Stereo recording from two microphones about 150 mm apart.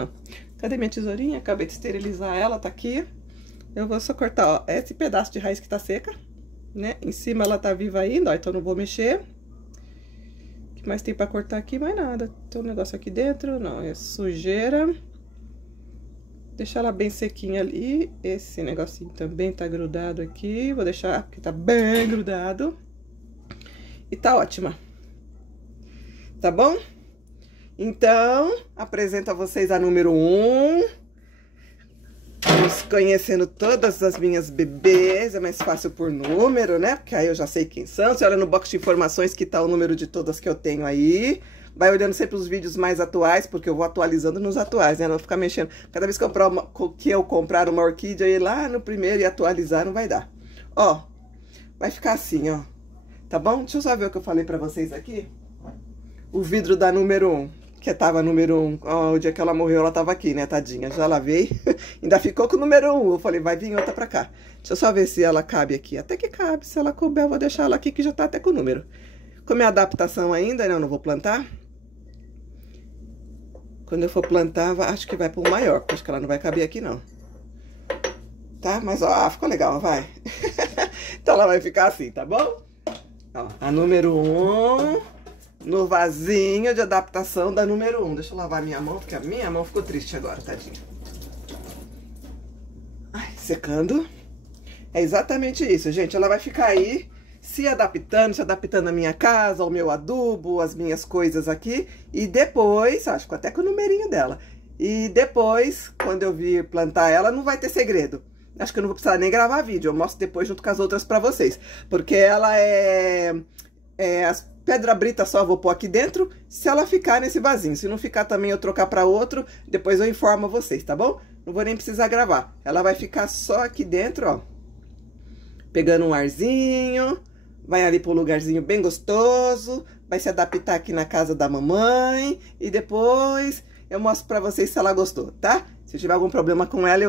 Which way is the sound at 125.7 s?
35° right (ahead or behind).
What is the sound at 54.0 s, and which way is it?
A man's voice, 20° right (ahead or behind).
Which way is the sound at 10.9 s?
45° right (ahead or behind).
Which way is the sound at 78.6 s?
25° right (ahead or behind).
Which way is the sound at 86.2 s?
5° right (ahead or behind).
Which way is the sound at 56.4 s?
25° right (ahead or behind).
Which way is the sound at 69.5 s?
40° right (ahead or behind).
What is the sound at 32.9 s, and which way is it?
Speech, 90° right.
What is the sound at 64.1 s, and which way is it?
Speech, 30° right (ahead or behind).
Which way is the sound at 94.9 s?
25° right (ahead or behind).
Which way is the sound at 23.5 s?
40° right (ahead or behind).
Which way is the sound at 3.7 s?
55° right (ahead or behind).